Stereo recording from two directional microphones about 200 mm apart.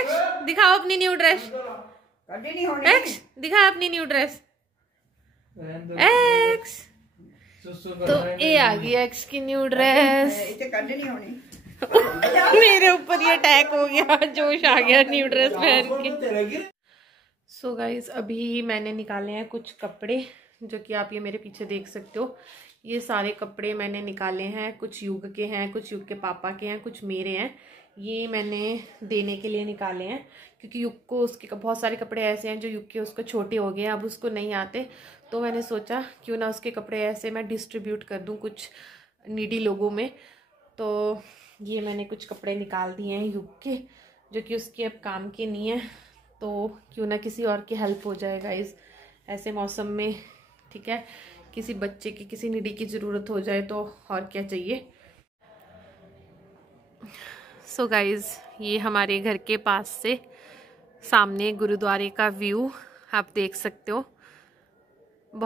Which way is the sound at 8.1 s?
Centre (ahead or behind).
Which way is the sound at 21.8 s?
5° right (ahead or behind).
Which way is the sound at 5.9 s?
Centre (ahead or behind).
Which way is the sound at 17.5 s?
Centre (ahead or behind).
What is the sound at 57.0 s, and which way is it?
A woman's voice, centre (ahead or behind).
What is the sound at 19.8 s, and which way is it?
Speech, 5° right (ahead or behind).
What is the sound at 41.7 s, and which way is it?
Speech, 20° right (ahead or behind).